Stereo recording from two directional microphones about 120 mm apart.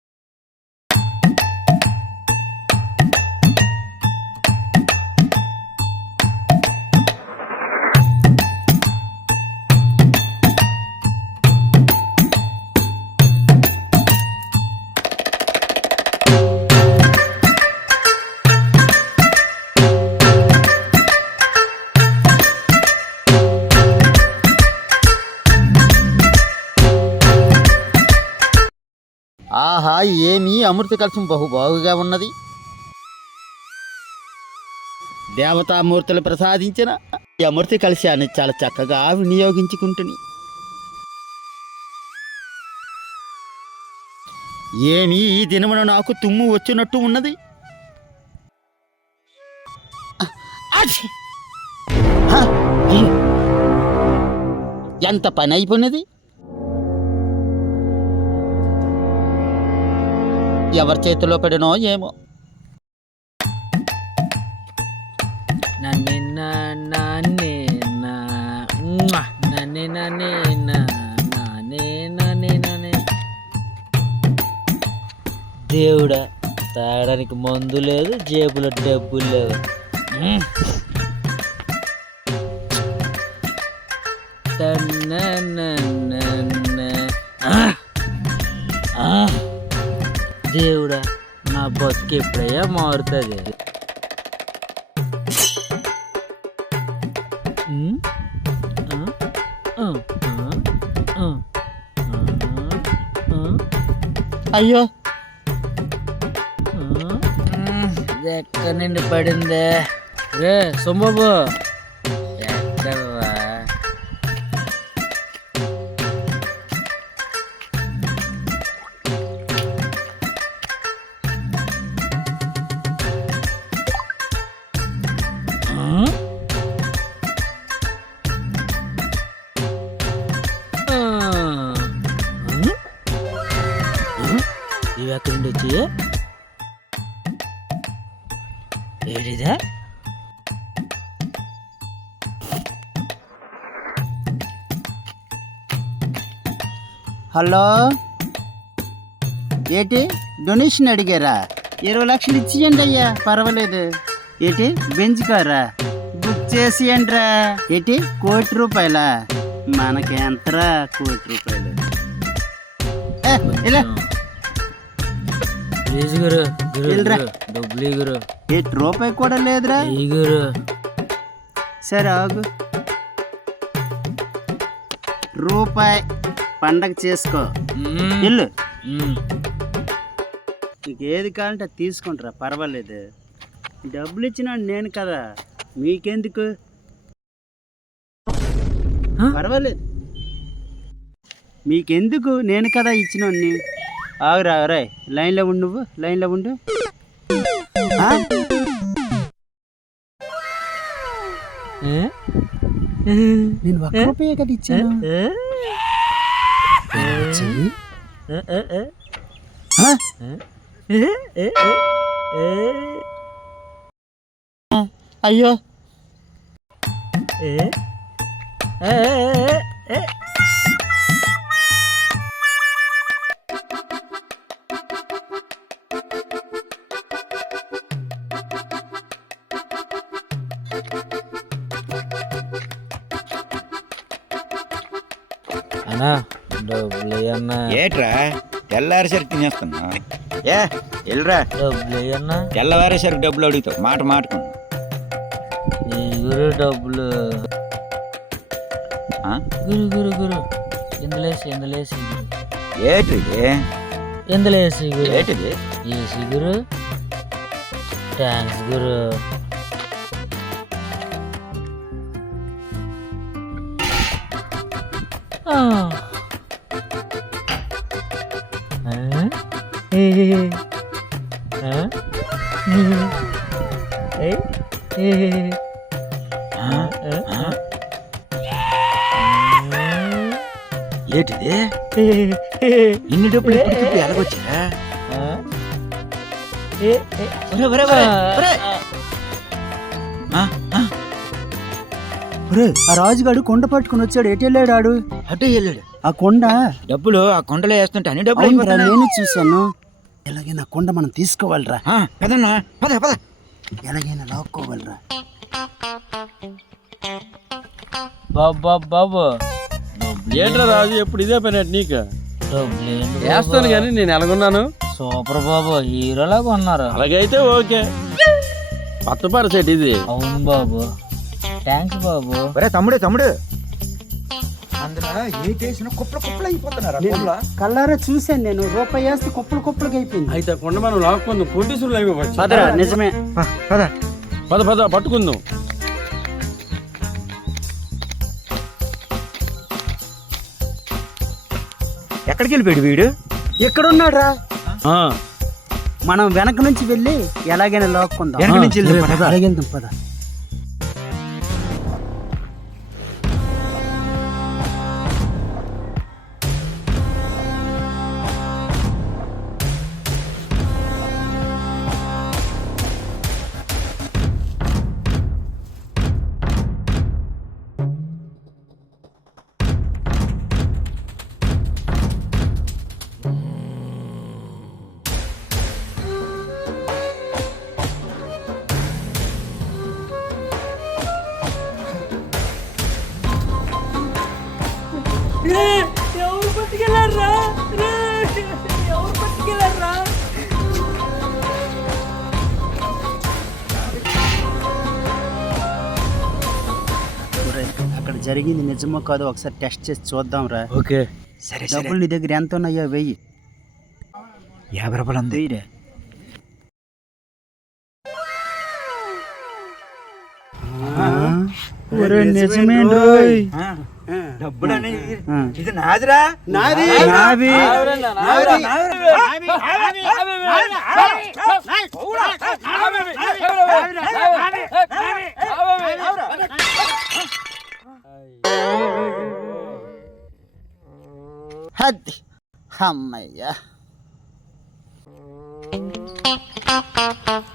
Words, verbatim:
ఆహా, ఏమీ అమృత కలశం బహు బాగుగా ఉన్నది. దేవతామూర్తులు ప్రసాదించిన ఈ అమృత కలశాన్ని చాలా చక్కగా వినియోగించుకుంటుని. ఏమీ ఈ దినమున నాకు తుమ్ము వచ్చినట్టు ఉన్నది. ఎంత పని అయిపోయినది. ఎవరి చేతిలో పడినో ఏమో. దేవుడా, తాగడానికి మందు లేదు, జేబులో డబ్బులు లేవు. దేవుడా, నా బతుకు ఎప్పుడయ్యా మారుతుంది? అయ్యో, ఎక్కడి నుండి పడిందే రే సోమబాబు? ఎక్కడ్రా? ఇవి ఎక్కడి నుండి వచ్చి ఏడిదా? హలో, ఏంటి డొనేషన్ అడిగారా? ఇరవై లక్షలు ఇచ్చియండి అయ్యా, పర్వాలేదు. ఏంటి బెంచ్ కారా? బుక్ చేసియండి రా. ఏంటి కోటి రూపాయలా? మనకి ఎంతరా కోటి రూపాయలు? ఇలా డబ్బులు ఎటు రూపాయి కూడా లేదురా. సరే ఆగు, రూపాయి పండగ చేసుకో. ఇల్లు ఇంకేది కావాలంటే తీసుకుంటారా, పర్వాలేదు. డబ్బులు ఇచ్చిన నేను కదా, మీకెందుకు? పర్వాలేదు, మీకెందుకు? నేను కదా ఇచ్చినోన్ని. ఆగురా రాయ్, లైన్లో ఉండు, నువ్వు లైన్లో ఉండు. నేను ఒక్క రూపాయే కదా ఇచ్చాను. అయ్యో, అన్నా డబ్బులు అన్నా. ఏట్రా తెల్లారేసరికి తినేస్తున్నా? ఏ వెళ్ళరా డబ్బులు అన్నా. తెల్లవారేసరికి డబ్బులు అడుగుతావు, మాట మాటకు. గురు డబ్బులు గురు గురు గురు ఎందులేసి ఎందులేసి ఏటిది ఎందులేసి గురు ఏటిది ఏసి గురు. థ్యాంక్స్ గురు. ఏటిది ఇన్ని డబ్బులు ఎలాగొచ్చా? ఆ రాజుగాడు కొండ పట్టుకుని వచ్చాడు. ఎటు వెళ్ళాడు ఆడు? అటే వెళ్ళాడు. ఆ కొండ డబ్బులు ఆ కొండలో వేస్తుంటే అన్ని డబ్బులు నేను చూశాను. ఎలాగైనా కొండ మనం తీసుకోవాలిరా. పదన్నా పద పద. ఎలాగైనా లాక్కోవాలిరా. బాబు బాబు బాబు ఏంట్రా రాజు ఎప్పుడు ఇదే పని నీకు? వేస్తాను కానీ నేను ఎలాగున్నాను? సూపర్ బాబు, హీరోలాగా ఉన్నారు. అలాగైతే ఓకే. కొత్త పరిసెట్ ఇది. అవును బాబు. థ్యాంక్స్ బాబు. ఒరే తమ్ముడు తమ్ముడు కల్లారా చూశాను నేను. రూపాయి వేస్తే కుప్పలు కుప్పలుగా అయిపోయింది. అయితే కొండ మనం లాక్కుందాం, కోటీసులు అయిపోవచ్చు. నిజమే. పద పద పట్టుకుందాం. ఎక్కడికి వెళ్ళిపోయాడు వీడు? ఎక్కడున్నాడు రా? మనం వెనక నుంచి వెళ్ళి ఎలాగైనా లాక్కుందాం. వెనక నుంచి వెళ్దాం పద. ఎవరు పట్టుకెళ్ళారా? ఎవరు పట్టుకెళ్ళారా? అక్కడ జరిగింది నిజమో కాదో ఒకసారి టెస్ట్ చేసి చూద్దాం రా. ఓకే సరే. డబ్బులు నీ దగ్గర ఎంత ఉన్నాయో వెయ్యి. యాభై రూపాయలు ఉంది. నిజమే డబ్బులని ఇది నాదిరా. నాది నాది హద్ది అమ్మయ్యా.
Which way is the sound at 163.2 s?
35° right (ahead or behind).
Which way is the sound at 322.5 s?
30° right (ahead or behind).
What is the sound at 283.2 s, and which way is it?
Speech, 35° right (ahead or behind).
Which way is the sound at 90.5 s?
25° right (ahead or behind).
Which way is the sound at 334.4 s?
45° right (ahead or behind).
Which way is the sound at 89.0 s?
55° right (ahead or behind).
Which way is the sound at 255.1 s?
35° right (ahead or behind).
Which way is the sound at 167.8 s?
15° right (ahead or behind).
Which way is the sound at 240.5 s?
30° right (ahead or behind).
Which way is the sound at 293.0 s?
25° right (ahead or behind).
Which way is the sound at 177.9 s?
15° right (ahead or behind).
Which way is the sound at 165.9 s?
20° right (ahead or behind).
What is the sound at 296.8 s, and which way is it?
Speech, 50° right (ahead or behind).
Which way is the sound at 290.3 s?
30° right (ahead or behind).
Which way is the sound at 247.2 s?
Centre (ahead or behind).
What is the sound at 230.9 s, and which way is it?
Music, centre (ahead or behind).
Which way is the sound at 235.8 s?
25° right (ahead or behind).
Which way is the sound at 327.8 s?
5° right (ahead or behind).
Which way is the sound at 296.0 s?
20° right (ahead or behind).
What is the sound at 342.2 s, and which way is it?
Speech, 15° right (ahead or behind).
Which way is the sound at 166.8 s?
35° right (ahead or behind).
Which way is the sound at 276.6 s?
20° right (ahead or behind).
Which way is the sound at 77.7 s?
80° right.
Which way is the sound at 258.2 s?
20° right (ahead or behind).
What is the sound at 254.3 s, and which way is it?
Speech, 25° right (ahead or behind).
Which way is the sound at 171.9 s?
20° right (ahead or behind).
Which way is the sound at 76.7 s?
70° right (ahead or behind).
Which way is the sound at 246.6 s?
15° right (ahead or behind).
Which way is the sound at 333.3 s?
15° right (ahead or behind).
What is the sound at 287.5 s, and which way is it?
Speech, 45° right (ahead or behind).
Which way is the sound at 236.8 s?
20° right (ahead or behind).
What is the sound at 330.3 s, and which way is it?
Speech, 10° left (ahead or behind).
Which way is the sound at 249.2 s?
20° right (ahead or behind).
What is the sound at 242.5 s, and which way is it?
Speech, 75° right (ahead or behind).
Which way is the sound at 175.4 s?
30° right (ahead or behind).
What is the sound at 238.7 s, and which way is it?
Speech, 90° right.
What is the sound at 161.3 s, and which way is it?
Music, 45° right (ahead or behind).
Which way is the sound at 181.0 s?
15° right (ahead or behind).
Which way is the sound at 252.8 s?
20° right (ahead or behind).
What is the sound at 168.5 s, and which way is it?
Speech, 40° right (ahead or behind).